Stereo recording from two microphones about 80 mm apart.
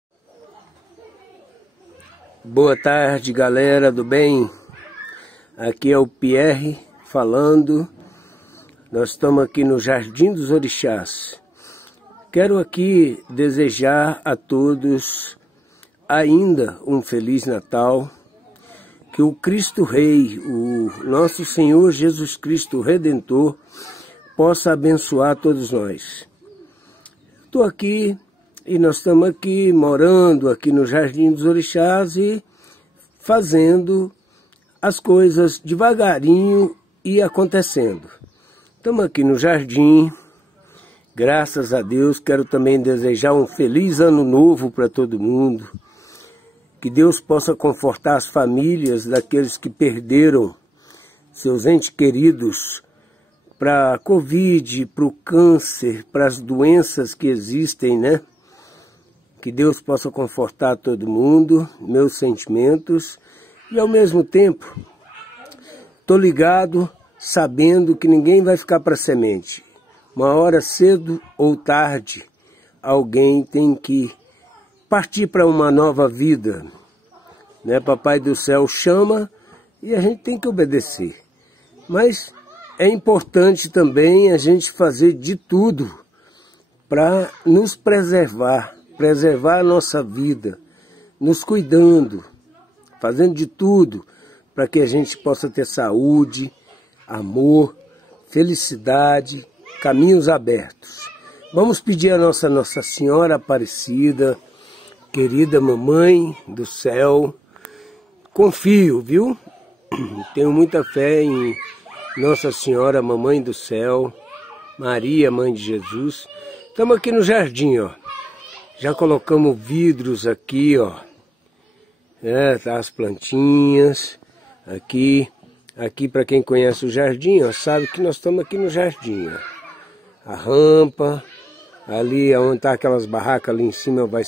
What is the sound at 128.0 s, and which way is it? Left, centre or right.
Speech, left.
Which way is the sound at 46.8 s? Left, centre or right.
Left.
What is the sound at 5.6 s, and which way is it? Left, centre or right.
Speech, left.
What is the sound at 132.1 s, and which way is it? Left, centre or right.
Speech, left.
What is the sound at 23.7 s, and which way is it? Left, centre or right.
Speech, left.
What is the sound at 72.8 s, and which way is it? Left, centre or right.
Speech, left.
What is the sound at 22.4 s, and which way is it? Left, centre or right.
Speech, left.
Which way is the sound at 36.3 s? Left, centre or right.
Left.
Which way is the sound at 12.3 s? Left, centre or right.
Left.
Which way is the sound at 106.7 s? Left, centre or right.
Centre.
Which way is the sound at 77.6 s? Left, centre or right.
Left.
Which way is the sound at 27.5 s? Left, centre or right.
Left.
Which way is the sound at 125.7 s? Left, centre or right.
Left.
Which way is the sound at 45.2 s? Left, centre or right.
Left.